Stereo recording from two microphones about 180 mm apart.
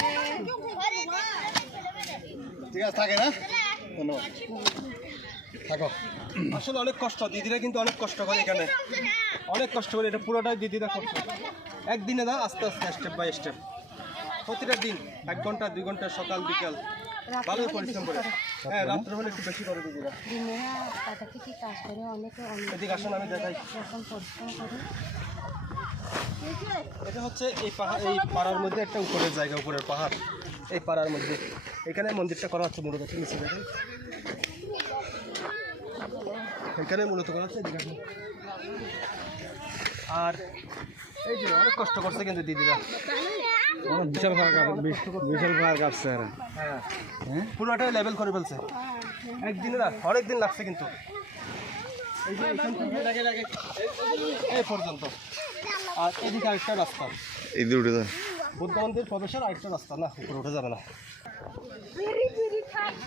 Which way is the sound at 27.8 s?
Centre (ahead or behind).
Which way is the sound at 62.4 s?
15° left (ahead or behind).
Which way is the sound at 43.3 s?
30° right (ahead or behind).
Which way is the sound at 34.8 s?
70° right (ahead or behind).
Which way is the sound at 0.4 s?
80° left.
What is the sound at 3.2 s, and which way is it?
Children playing, 75° left (ahead or behind).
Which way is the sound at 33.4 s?
70° right (ahead or behind).